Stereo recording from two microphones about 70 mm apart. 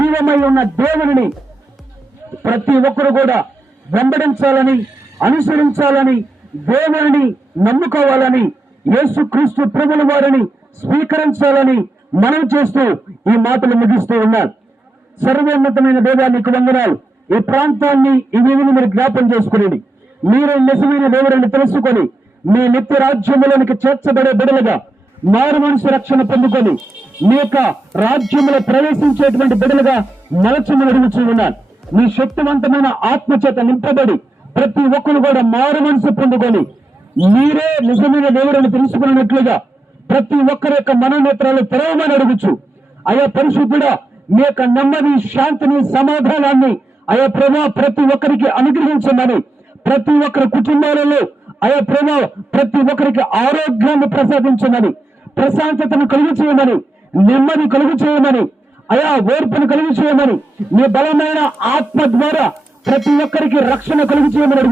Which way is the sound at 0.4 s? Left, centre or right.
Right.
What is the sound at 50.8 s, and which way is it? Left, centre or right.
A man's voice, right.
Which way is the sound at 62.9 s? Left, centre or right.
Centre.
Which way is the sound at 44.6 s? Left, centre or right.
Centre.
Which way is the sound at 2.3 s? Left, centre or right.
Right.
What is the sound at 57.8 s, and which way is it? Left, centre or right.
A man's voice, centre.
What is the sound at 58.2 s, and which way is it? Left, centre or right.
A man's voice, right.